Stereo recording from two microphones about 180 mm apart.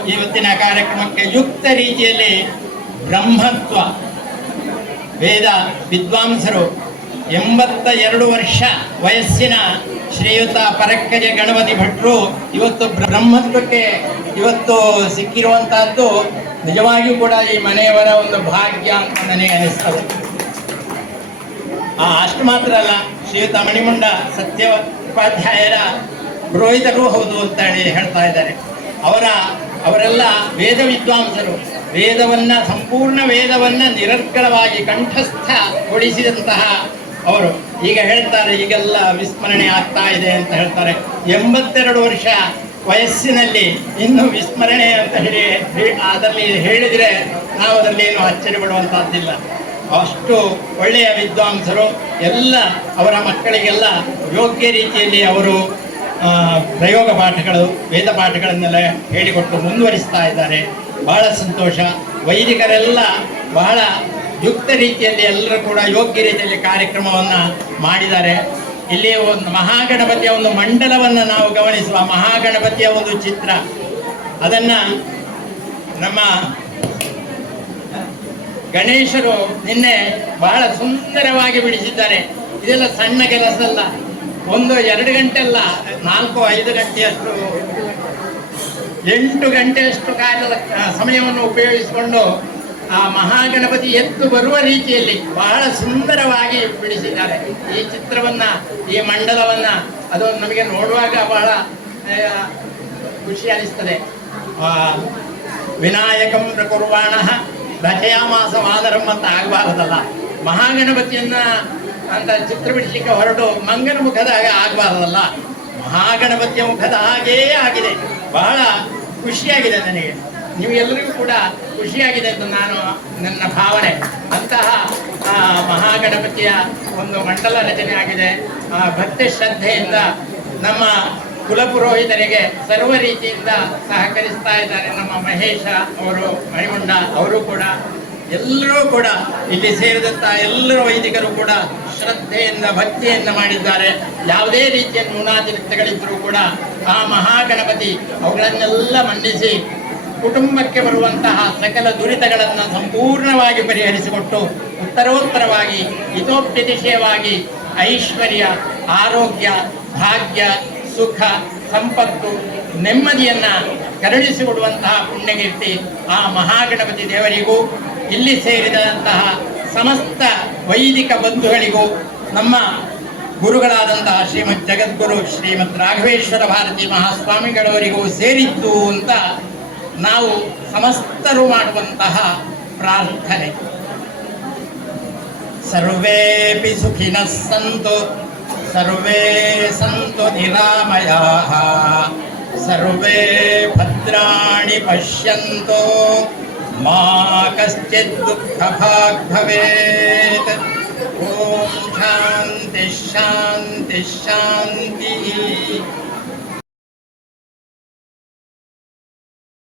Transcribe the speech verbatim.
ಇವತ್ತಿನ ಕಾರ್ಯಕ್ರಮಕ್ಕೆ ಯುಕ್ತ ರೀತಿಯಲ್ಲಿ ಬ್ರಹ್ಮತ್ವ ವೇದ ವಿದ್ವಾಂಸರು ಎಂಬತ್ತ ಎರಡು ವರ್ಷ ವಯಸ್ಸಿನ ಶ್ರೀಯುತ ಪರಕ್ಕಜೆ ಗಣಪತಿ ಭಟ್ರು ಇವತ್ತು ಬ್ರಹ್ಮತ್ವಕ್ಕೆ ಇವತ್ತು ಸಿಕ್ಕಿರುವಂತಹದ್ದು ನಿಜವಾಗಿಯೂ ಕೂಡ ಈ ಮನೆಯವರ ಒಂದು ಭಾಗ್ಯ ಅಂತ ನನಗೆ ಅನಿಸ್ತದೆ. ಆ ಅಷ್ಟು ಮಾತ್ರ ಅಲ್ಲ, ಶ್ರೀಯುತ ಮಣಿಮುಂಡ ಸತ್ಯ ಉಪಾಧ್ಯಾಯರ ಪುರೋಹಿತರೂ ಹೌದು ಅಂತ ಹೇಳಿ ಹೇಳ್ತಾ ಇದ್ದಾರೆ. ಅವರ ಅವರೆಲ್ಲ ವೇದ ವಿದ್ವಾಂಸರು, ವೇದವನ್ನ ಸಂಪೂರ್ಣ ವೇದವನ್ನ ನಿರರ್ಗಳವಾಗಿ ಕಂಠಸ್ಥಗೊಳಿಸಿದಂತಹ ಅವರು. ಈಗ ಹೇಳ್ತಾರೆ, ಈಗೆಲ್ಲ ವಿಸ್ಮರಣೆ ಆಗ್ತಾ ಇದೆ ಅಂತ ಹೇಳ್ತಾರೆ. ಎಂಬತ್ತೆರಡು ವರ್ಷ ವಯಸ್ಸಿನಲ್ಲಿ ಇನ್ನು ವಿಸ್ಮರಣೆ ಅಂತ ಹೇಳಿ ಅದರಲ್ಲಿ ಹೇಳಿದರೆ ನಾವು ಅದರಲ್ಲಿ ಏನು ಅಚ್ಚರಿ ಪಡುವಂತಹದ್ದಿಲ್ಲ. ಅಷ್ಟು ಒಳ್ಳೆಯ ವಿದ್ವಾಂಸರು. ಎಲ್ಲ ಅವರ ಮಕ್ಕಳಿಗೆಲ್ಲ ಯೋಗ್ಯ ರೀತಿಯಲ್ಲಿ ಅವರು ಪ್ರಯೋಗ ಪಾಠಗಳು, ವೇದ ಪಾಠಗಳನ್ನೆಲ್ಲ ಹೇಳಿಕೊಟ್ಟು ಮುಂದುವರಿಸ್ತಾ ಇದ್ದಾರೆ. ಬಹಳ ಸಂತೋಷ. ವೈದಿಕರೆಲ್ಲ ಬಹಳ ಯುಕ್ತ ರೀತಿಯಲ್ಲಿ ಎಲ್ಲರೂ ಕೂಡ ಯೋಗ್ಯ ರೀತಿಯಲ್ಲಿ ಕಾರ್ಯಕ್ರಮವನ್ನು ಮಾಡಿದ್ದಾರೆ. ಇಲ್ಲಿ ಒಂದು ಮಹಾಗಣಪತಿಯ ಒಂದು ಮಂಡಲವನ್ನು ನಾವು ಗಮನಿಸುವ, ಮಹಾಗಣಪತಿಯ ಒಂದು ಚಿತ್ರ, ಅದನ್ನು ನಮ್ಮ ಗಣೇಶರು ನಿನ್ನೆ ಬಹಳ ಸುಂದರವಾಗಿ ಬಿಡಿಸಿದ್ದಾರೆ. ಇದೆಲ್ಲ ಸಣ್ಣ ಕೆಲಸ ಅಲ್ಲ, ಒಂದು ಎರಡು ಗಂಟೆ ಅಲ್ಲ, ನಾಲ್ಕು ಐದು ಗಂಟೆಯಷ್ಟು ಎಂಟು ಗಂಟೆಯಷ್ಟು ಕಾಲದ ಸಮಯವನ್ನು ಉಪಯೋಗಿಸಿಕೊಂಡು ಆ ಮಹಾಗಣಪತಿ ಎದ್ದು ಬರುವ ರೀತಿಯಲ್ಲಿ ಬಹಳ ಸುಂದರವಾಗಿ ಬಿಡಿಸಿದ್ದಾರೆ. ಈ ಚಿತ್ರವನ್ನ, ಈ ಮಂಡಲವನ್ನ, ಅದು ನಮಗೆ ನೋಡುವಾಗ ಬಹಳ ಖುಷಿ ಅನಿಸ್ತದೆ. ವಿನಾಯಕಂ ಪ್ರಕುರ್ವಾಣ ರಥಯಾಮಾಸ ಮಾದರಂ ಅಂತ ಆಗಬಾರದಲ್ಲ, ಮಹಾಗಣಪತಿಯನ್ನ ಅಂತ ಚಿತ್ರ ಬಿಡಿಸಲಿಕ್ಕೆ ಹೊರಟು ಮಂಗನ ಮುಖದ ಹಾಗೆ ಆಗಬಾರದಲ್ಲ, ಮಹಾಗಣಪತಿಯ ಮುಖದ ಹಾಗೇ ಆಗಿದೆ. ಬಹಳ ಖುಷಿಯಾಗಿದೆ ನನಗೆ, ನೀವು ಎಲ್ಲರಿಗೂ ಕೂಡ ಖುಷಿಯಾಗಿದೆ ಅಂತ ನಾನು ನನ್ನ ಭಾವನೆ. ಅಂತಹ ಮಹಾಗಣಪತಿಯ ಒಂದು ಮಂಡಲ ರಚನೆ ಆಗಿದೆ. ಭಕ್ತಿ ಶ್ರದ್ಧೆಯಿಂದ ನಮ್ಮ ಕುಲಪುರೋಹಿತರಿಗೆ ಸರ್ವ ರೀತಿಯಿಂದ ಸಹಕರಿಸ್ತಾ ಇದ್ದಾರೆ. ನಮ್ಮ ಮಹೇಶ ಅವರು, ಮಣಿಮುಂಡ ಅವರು ಕೂಡ, ಎಲ್ಲರೂ ಕೂಡ ಇಲ್ಲಿ ಸೇರಿದಂಥ ಎಲ್ಲರೂ ವೈದಿಕರು ಕೂಡ ಶ್ರದ್ಧೆಯಿಂದ ಭಕ್ತಿಯಿಂದ ಮಾಡಿದ್ದಾರೆ. ಯಾವುದೇ ರೀತಿಯ ನ್ಯೂನಾತಿರಿಕ್ತಗಳಿದ್ದರೂ ಕೂಡ ಆ ಮಹಾಗಣಪತಿ ಅವುಗಳನ್ನೆಲ್ಲ ಮನ್ನಿಸಿ ಕುಟುಂಬಕ್ಕೆ ಬರುವಂತಹ ಸಕಲ ದುರಿತಗಳನ್ನು ಸಂಪೂರ್ಣವಾಗಿ ಪರಿಹರಿಸಿಕೊಟ್ಟು ಉತ್ತರೋತ್ತರವಾಗಿ ಹಿತೋಪದೇಶವಾಗಿ ಐಶ್ವರ್ಯ, ಆರೋಗ್ಯ, ಭಾಗ್ಯ, ಸುಖ, ಸಂಪತ್ತು, ನೆಮ್ಮದಿಯನ್ನು ಕರುಣಿಸಿಕೊಡುವಂತಹ ಪುಣ್ಯಕೀರ್ತಿ ಆ ಮಹಾಗಣಪತಿ ದೇವರಿಗೂ ಇಲ್ಲಿ ಸೇರಿದಂತಹ ಸಮಸ್ತ ವೈದಿಕ ಬಂಧುಗಳಿಗೂ ನಮ್ಮ ಗುರುಗಳಾದಂತಹ ಶ್ರೀಮದ್ ಜಗದ್ಗುರು ಶ್ರೀಮದ್ ರಾಘವೇಶ್ವರ ಭಾರತಿ ಮಹಾಸ್ವಾಮಿಗಳವರಿಗೂ ಸೇರಿದ್ದು ಅಂತ ನಾವು ಸಮಸ್ತರು ಮಾಡುವಂತಹ ಪ್ರಾರ್ಥನೆ. ಸರ್ವೇಪಿ ಸುಖಿನಃ ಸಂತು, ಸರ್ವೇ ಸಂತು ನಿರಾಮಯಾಃ, ಸರ್ವೇ ಭದ್ರಾಣಿ ಪಶ್ಯಂತು, ಮಾ ಕಶ್ಚಿತ್ ದುಃಖಭಾಗ್ ಭವೇತ್. ಓಂ ಶಾಂತಿ ಶಾಂತಿ ಶಾಂತಿ.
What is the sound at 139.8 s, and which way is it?
Speech, 70° right (ahead or behind).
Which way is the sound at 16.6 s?
30° right (ahead or behind).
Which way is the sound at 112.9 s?
50° right (ahead or behind).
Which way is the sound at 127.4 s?
45° right (ahead or behind).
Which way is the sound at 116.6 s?
50° right (ahead or behind).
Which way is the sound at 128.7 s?
50° right (ahead or behind).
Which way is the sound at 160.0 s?
50° right (ahead or behind).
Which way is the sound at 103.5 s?
50° right (ahead or behind).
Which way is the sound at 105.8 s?
50° right (ahead or behind).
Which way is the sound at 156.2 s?
50° right (ahead or behind).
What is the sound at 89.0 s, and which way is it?
A man's voice, 50° right (ahead or behind).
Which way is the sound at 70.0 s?
50° right (ahead or behind).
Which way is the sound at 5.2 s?
50° right (ahead or behind).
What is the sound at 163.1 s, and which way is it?
A man's voice, 50° right (ahead or behind).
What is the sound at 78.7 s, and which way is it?
A man's voice, 50° right (ahead or behind).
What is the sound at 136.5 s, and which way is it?
A man's voice, 50° right (ahead or behind).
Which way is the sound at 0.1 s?
50° right (ahead or behind).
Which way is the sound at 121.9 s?
50° right (ahead or behind).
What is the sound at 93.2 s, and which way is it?
A man's voice, 50° right (ahead or behind).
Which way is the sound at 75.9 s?
50° right (ahead or behind).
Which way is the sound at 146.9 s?
45° right (ahead or behind).